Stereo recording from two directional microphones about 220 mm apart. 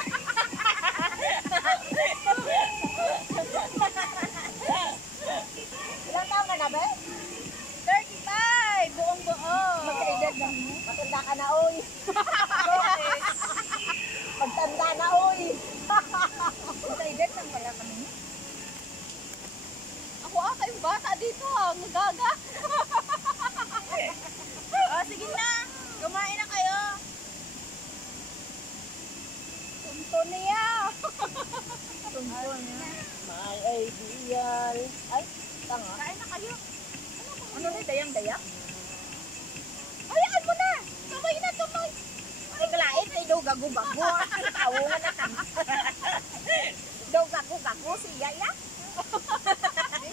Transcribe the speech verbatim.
Ilang taon ka na ba? thirty-five! Buong buo! Magkaedad na mo? Matanda ka na, oy! Magtanda na, oy! Magkaedad lang pala kami. Ako ah, kayong bata dito ah! Nagaga! Oh, sige na! Kumain na kayo! Tunto niya! Tunto niya! My ideal! Ay, tanga! Kain na kayo! Ano na, dayang-dayang? Hayaan mo na! Kamay na, kamay! Ay, kalait, ay daw gago-gago. Tawungan na kami. Daw gago-gago siya, ya?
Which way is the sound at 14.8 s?
15° left (ahead or behind).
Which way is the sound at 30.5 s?
Centre (ahead or behind).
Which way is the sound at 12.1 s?
Centre (ahead or behind).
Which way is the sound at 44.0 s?
Centre (ahead or behind).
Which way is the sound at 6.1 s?
15° left (ahead or behind).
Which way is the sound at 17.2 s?
10° right (ahead or behind).